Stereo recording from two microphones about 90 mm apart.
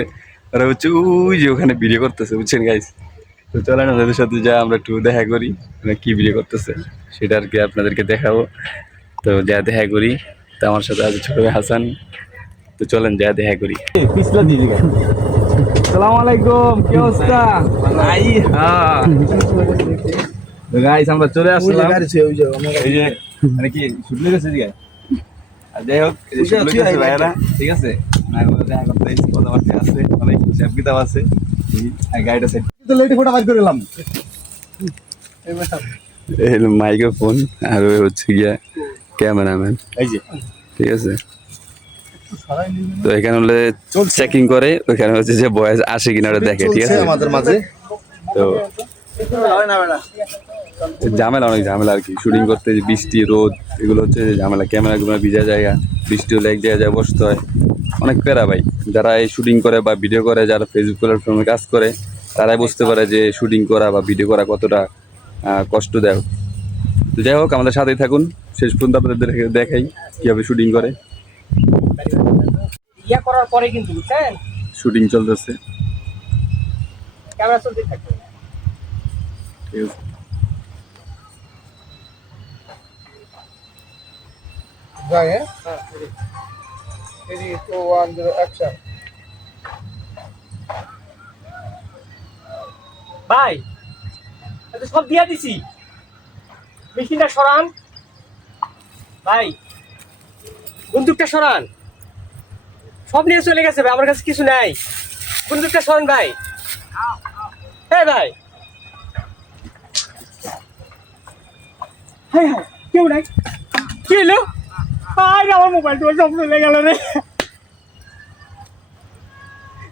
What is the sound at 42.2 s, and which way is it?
Speech, 5° right (ahead or behind).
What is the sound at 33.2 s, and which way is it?
Speech, 40° left (ahead or behind).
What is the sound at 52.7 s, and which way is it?
Speech, 20° left (ahead or behind).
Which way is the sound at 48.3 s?
15° left (ahead or behind).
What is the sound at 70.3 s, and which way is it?
Speech, 20° left (ahead or behind).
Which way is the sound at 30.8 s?
15° left (ahead or behind).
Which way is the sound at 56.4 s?
20° left (ahead or behind).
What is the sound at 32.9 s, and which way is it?
A man's voice, 55° left (ahead or behind).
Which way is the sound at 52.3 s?
10° left (ahead or behind).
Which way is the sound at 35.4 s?
40° right (ahead or behind).